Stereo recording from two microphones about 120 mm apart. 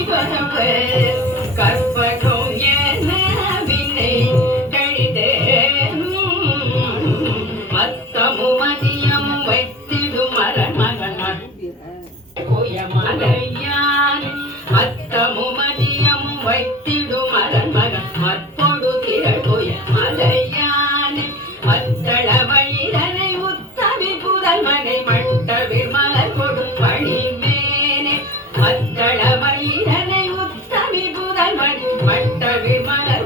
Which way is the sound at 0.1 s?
20° left (ahead or behind).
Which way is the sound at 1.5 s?
20° left (ahead or behind).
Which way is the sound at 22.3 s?
20° left (ahead or behind).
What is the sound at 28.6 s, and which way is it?
Music, 15° left (ahead or behind).